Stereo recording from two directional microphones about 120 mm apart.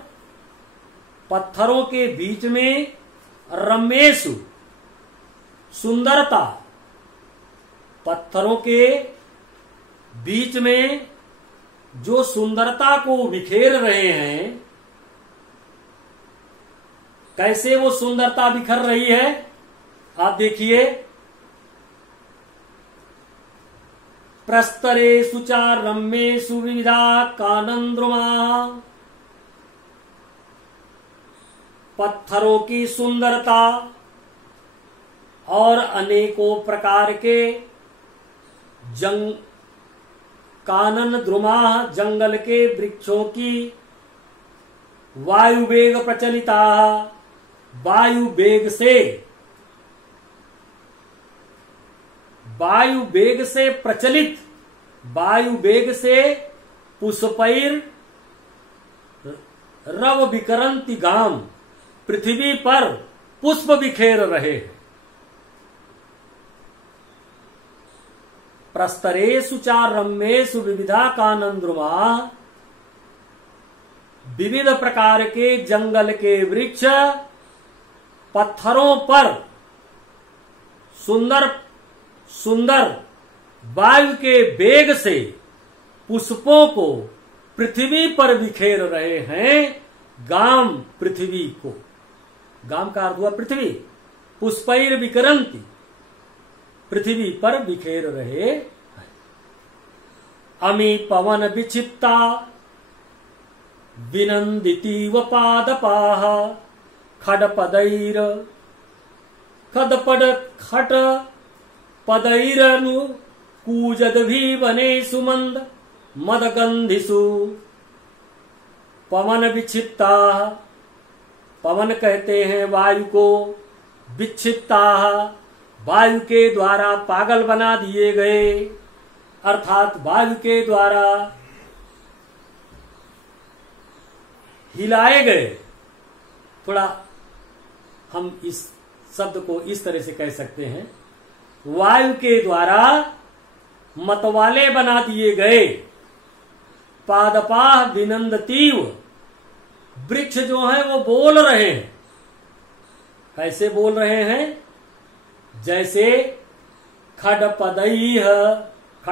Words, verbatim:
पत्थरों के बीच में रमेशु सुंदरता, पत्थरों के बीच में जो सुंदरता को बिखेर रहे हैं, कैसे वो सुंदरता बिखर रही है आप देखिए। प्रस्तरेषु च रम्येषु विविधा कानंद्रुमा, पत्थरों की सुंदरता और अनेकों प्रकार के जंग कानन द्रुमा जंगल के वृक्षों की वायु वेग प्रचलिता, वायु वेग से वायु वेग से प्रचलित, वायु वेग से पुष्पैर रव विकरंति गाम, पृथ्वी पर पुष्प बिखेर रहे हैं। प्रस्तरेषु च रम्येषु विविधा कानंद्रुमा, विविध प्रकार के जंगल के वृक्ष पत्थरों पर सुंदर सुंदर वायु के वेग से पुष्पों को पृथ्वी पर बिखेर रहे हैं। गाम पृथ्वी को, गाम का अर्थ हुआ पृथ्वी, पुष्पैर विकरंति, पृथ्वी पर बिखेर रहे हैं। अमी पवन विक्षिप्ता विनंदितीव पादपाः, खडपदैर खदपड खट पदैरनु कूजद्भि वनेषु मंद मदगंधिषु। पवन विक्षिप्ता, पवन कहते हैं वायु को, विक्षिप्ता वायु के द्वारा पागल बना दिए गए, अर्थात वायु के द्वारा हिलाए गए। थोड़ा हम इस शब्द को इस तरह से कह सकते हैं, वायु के द्वारा मतवाले बना दिए गए। पादपाः विनंदतीव, वृक्ष जो हैं वो बोल रहे हैं। कैसे बोल रहे हैं? जैसे खडपदैः,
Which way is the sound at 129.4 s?
35° right (ahead or behind).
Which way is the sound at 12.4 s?
40° right (ahead or behind).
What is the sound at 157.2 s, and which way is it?
Speech, 35° right (ahead or behind).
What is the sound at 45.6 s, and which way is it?
Speech, 30° right (ahead or behind).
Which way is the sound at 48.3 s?
55° right (ahead or behind).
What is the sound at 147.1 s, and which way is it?
Speech, 25° right (ahead or behind).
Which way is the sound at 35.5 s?
25° right (ahead or behind).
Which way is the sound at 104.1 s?
40° right (ahead or behind).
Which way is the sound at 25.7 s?
50° right (ahead or behind).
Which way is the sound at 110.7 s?
40° right (ahead or behind).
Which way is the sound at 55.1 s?
20° right (ahead or behind).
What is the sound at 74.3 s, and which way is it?
Speech, 25° right (ahead or behind).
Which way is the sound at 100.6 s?
20° right (ahead or behind).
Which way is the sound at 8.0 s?
45° right (ahead or behind).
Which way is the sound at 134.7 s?
20° right (ahead or behind).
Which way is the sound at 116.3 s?
30° right (ahead or behind).